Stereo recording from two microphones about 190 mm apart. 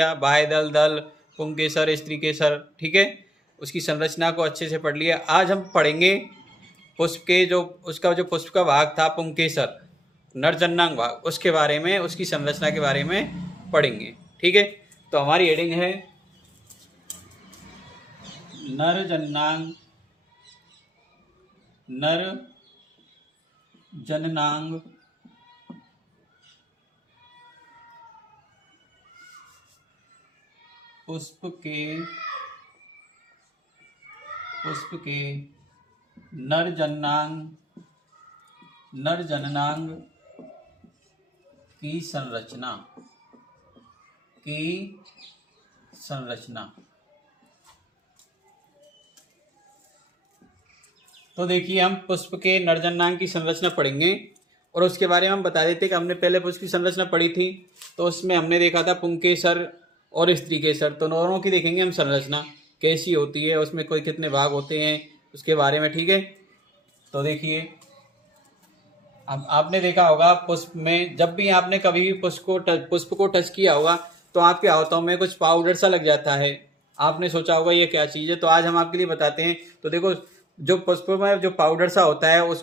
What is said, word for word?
बाह्य दल, दल, पुंकेसर, स्त्रीकेसर, ठीक है, उसकी संरचना को अच्छे से पढ़ लिया। आज हम पढ़ेंगे पुष्प के जो उसका जो पुष्प का भाग था पुंकेसर, नरजन्नांग भाग, उसके बारे में, उसकी संरचना के बारे में पढ़ेंगे, ठीक है। तो हमारी हेडिंग है नरजन्नांग, नरजन्नांग पुष्प के पुष्प के नरजन्नांग नरजन्नांग की संरचना की संरचना। तो देखिए, हम पुष्प के नरजन्नांग की संरचना पढ़ेंगे और उसके बारे में हम बता देते कि हमने पहले पुष्प की संरचना पढ़ी थी, तो उसमें हमने देखा था पुंकेसर और स्त्रीकेसर। तो दोनों की देखेंगे हम संरचना कैसी होती है, उसमें कोई कितने भाग होते हैं उसके बारे में, ठीक है। तो देखिए, अब आपने देखा होगा पुष्प में, जब भी आपने कभी भी पुष्प को टच पुष्प को टच किया होगा तो आपके हाथों में कुछ पाउडर सा लग जाता है। आपने सोचा होगा ये क्या चीज़ है, तो आज हम आपके लिए बताते हैं। तो देखो, जो पुष्प में जो पाउडर सा होता है उस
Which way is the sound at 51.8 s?
35° right (ahead or behind).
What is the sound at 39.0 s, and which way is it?
A man's voice, 25° right (ahead or behind).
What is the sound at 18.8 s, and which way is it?
A man's voice, 30° right (ahead or behind).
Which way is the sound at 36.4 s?
30° right (ahead or behind).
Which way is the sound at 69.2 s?
25° right (ahead or behind).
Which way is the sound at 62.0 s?
25° right (ahead or behind).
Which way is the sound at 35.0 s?
35° right (ahead or behind).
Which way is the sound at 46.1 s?
15° right (ahead or behind).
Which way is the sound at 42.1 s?
20° right (ahead or behind).